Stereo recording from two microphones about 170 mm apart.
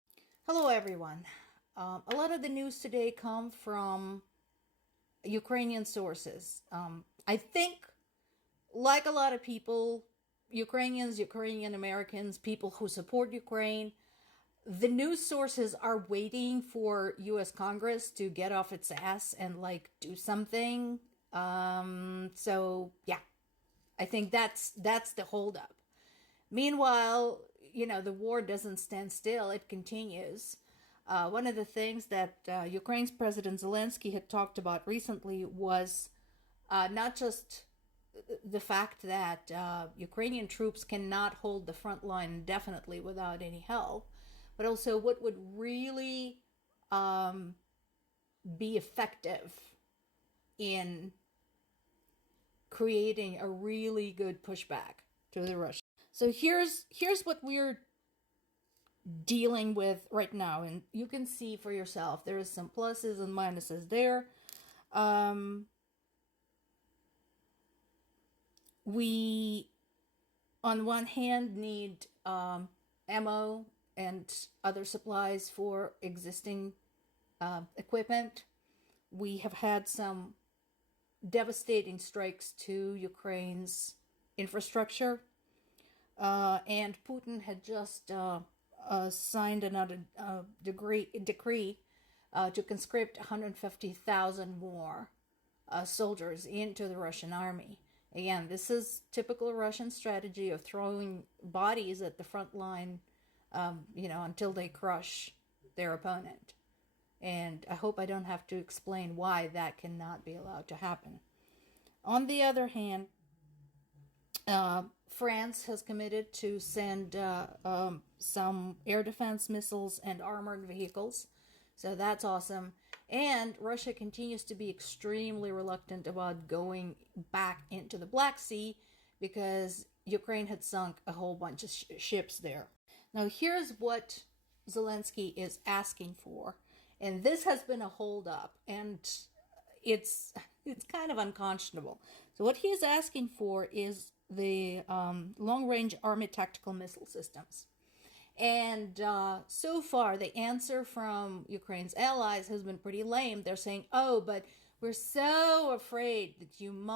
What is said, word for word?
Hello everyone. Um, a lot of the news today come from Ukrainian sources. Um, I think, like a lot of people, Ukrainians, Ukrainian Americans, people who support Ukraine, the news sources are waiting for U S Congress to get off its ass and like do something. Um, so yeah, I think that's that's the holdup. Meanwhile, you know, the war doesn't stand still; it continues. Uh, one of the things that uh, Ukraine's President Zelensky had talked about recently was uh, not just the fact that uh, Ukrainian troops cannot hold the front line indefinitely without any help, but also what would really um, be effective in creating a really good pushback to the Russians. So here's here's what we're dealing with right now, and you can see for yourself. There is some pluses and minuses there. Um, we, on one hand, need um, ammo and other supplies for existing uh, equipment. We have had some devastating strikes to Ukraine's infrastructure, uh, and Putin had just uh, uh, signed another uh, degree, decree uh, to conscript one hundred fifty thousand more uh, soldiers into the Russian army. Again, this is typical Russian strategy of throwing bodies at the front line, um, you know, until they crush their opponent. And I hope I don't have to explain why that cannot be allowed to happen. On the other hand, uh, France has committed to send uh, um, some air defense missiles and armored vehicles. So that's awesome. And Russia continues to be extremely reluctant about going back into the Black Sea because Ukraine had sunk a whole bunch of sh- ships there. Now, here's what Zelensky is asking for. And this has been a holdup, and it's it's kind of unconscionable. So what he's asking for is the um, long-range army tactical missile systems. And uh, so far, the answer from Ukraine's allies has been pretty lame. They're saying, oh, but we're so afraid that you might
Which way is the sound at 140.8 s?
40° right (ahead or behind).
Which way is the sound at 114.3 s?
40° right (ahead or behind).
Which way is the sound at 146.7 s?
20° right (ahead or behind).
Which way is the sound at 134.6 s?
25° right (ahead or behind).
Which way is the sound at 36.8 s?
20° right (ahead or behind).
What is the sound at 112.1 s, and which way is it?
A woman's voice, 40° right (ahead or behind).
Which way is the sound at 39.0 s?
40° right (ahead or behind).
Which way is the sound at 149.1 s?
40° right (ahead or behind).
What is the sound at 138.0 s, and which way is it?
Speech, 40° right (ahead or behind).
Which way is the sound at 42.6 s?
35° right (ahead or behind).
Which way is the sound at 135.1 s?
40° right (ahead or behind).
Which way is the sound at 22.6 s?
35° right (ahead or behind).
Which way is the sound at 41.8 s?
20° right (ahead or behind).